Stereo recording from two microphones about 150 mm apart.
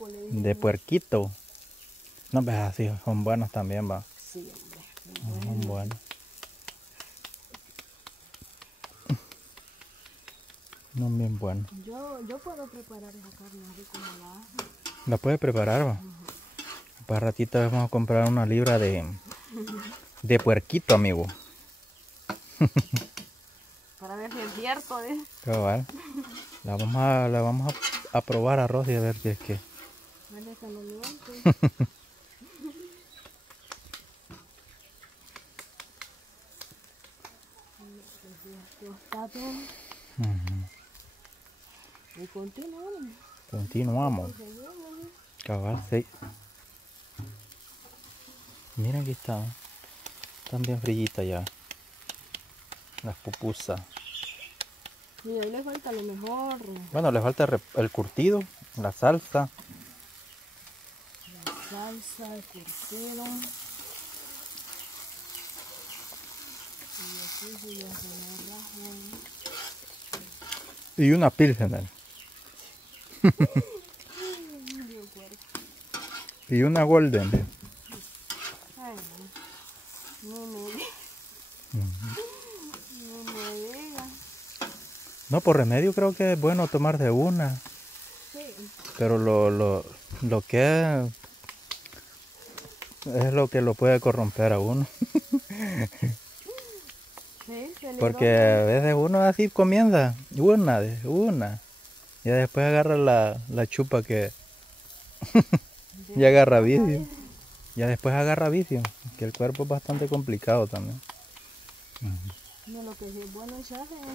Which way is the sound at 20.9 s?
20° left (ahead or behind).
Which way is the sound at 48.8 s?
10° left (ahead or behind).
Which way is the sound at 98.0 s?
15° left (ahead or behind).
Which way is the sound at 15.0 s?
5° left (ahead or behind).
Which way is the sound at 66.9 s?
25° left (ahead or behind).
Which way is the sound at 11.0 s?
20° left (ahead or behind).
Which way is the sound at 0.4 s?
15° left (ahead or behind).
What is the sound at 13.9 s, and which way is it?
Stir, 25° left (ahead or behind).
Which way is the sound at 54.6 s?
40° right (ahead or behind).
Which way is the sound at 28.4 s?
5° right (ahead or behind).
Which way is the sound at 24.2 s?
20° left (ahead or behind).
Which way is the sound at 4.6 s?
Centre (ahead or behind).